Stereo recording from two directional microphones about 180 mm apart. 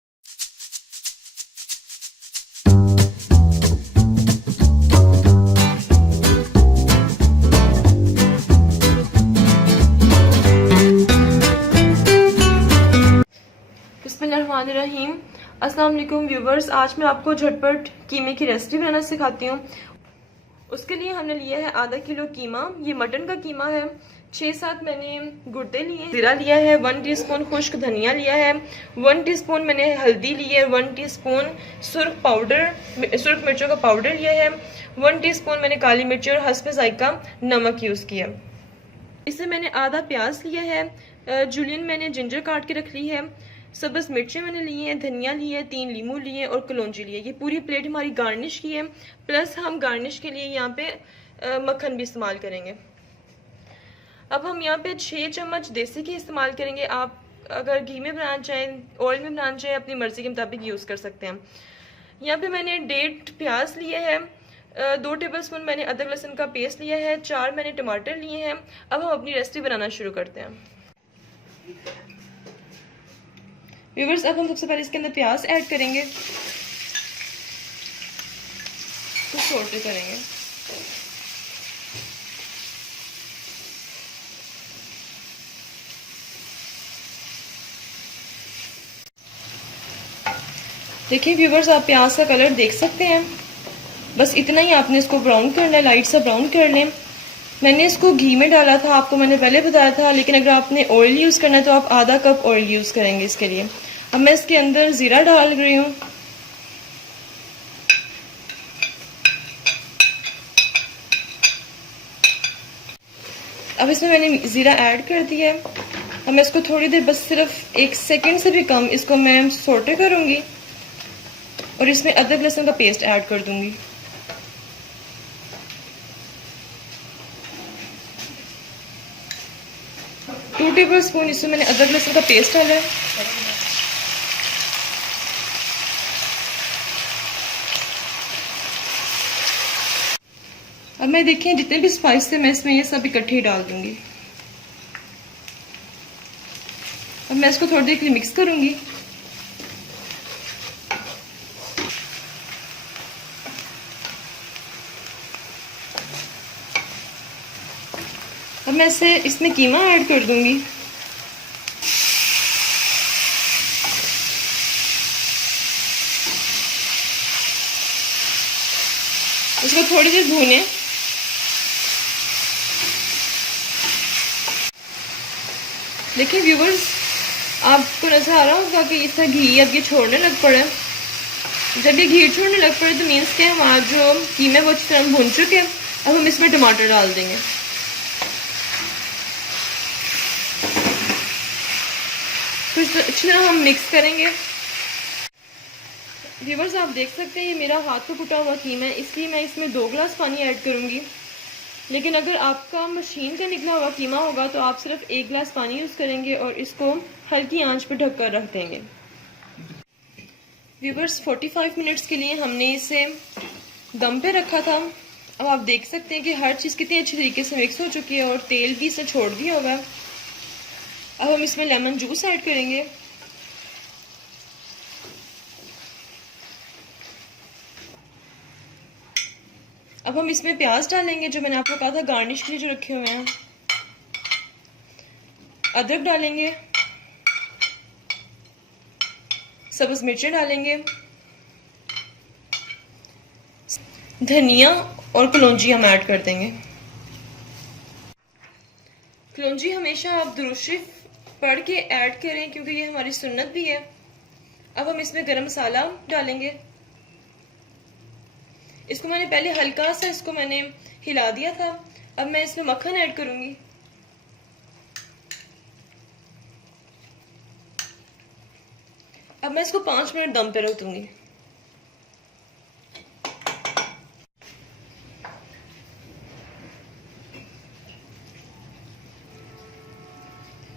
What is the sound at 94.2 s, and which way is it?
A woman's voice, 45° left (ahead or behind).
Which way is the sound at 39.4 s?
5° left (ahead or behind).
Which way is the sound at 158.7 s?
40° left (ahead or behind).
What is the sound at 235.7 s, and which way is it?
A woman's voice, 45° left (ahead or behind).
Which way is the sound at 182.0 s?
50° left (ahead or behind).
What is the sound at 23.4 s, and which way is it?
A woman's voice, 15° left (ahead or behind).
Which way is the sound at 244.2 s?
50° left (ahead or behind).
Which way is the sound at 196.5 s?
45° left (ahead or behind).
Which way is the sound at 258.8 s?
50° left (ahead or behind).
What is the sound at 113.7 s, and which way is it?
A woman's voice, 45° left (ahead or behind).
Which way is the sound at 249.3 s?
60° left (ahead or behind).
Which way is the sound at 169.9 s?
40° left (ahead or behind).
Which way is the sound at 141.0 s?
50° left (ahead or behind).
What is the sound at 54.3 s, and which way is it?
A woman's voice, centre (ahead or behind).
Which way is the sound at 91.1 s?
40° left (ahead or behind).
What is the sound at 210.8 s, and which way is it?
A woman's voice, 50° left (ahead or behind).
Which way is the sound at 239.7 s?
50° left (ahead or behind).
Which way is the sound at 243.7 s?
50° left (ahead or behind).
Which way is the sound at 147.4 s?
55° left (ahead or behind).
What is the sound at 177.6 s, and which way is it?
Speech, 50° left (ahead or behind).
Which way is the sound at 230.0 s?
45° left (ahead or behind).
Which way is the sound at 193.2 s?
55° left (ahead or behind).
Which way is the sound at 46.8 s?
5° left (ahead or behind).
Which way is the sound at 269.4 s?
50° left (ahead or behind).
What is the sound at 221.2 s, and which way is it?
A woman's voice, 45° left (ahead or behind).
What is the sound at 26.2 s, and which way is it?
A woman's voice, centre (ahead or behind).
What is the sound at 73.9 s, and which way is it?
Speech, 45° left (ahead or behind).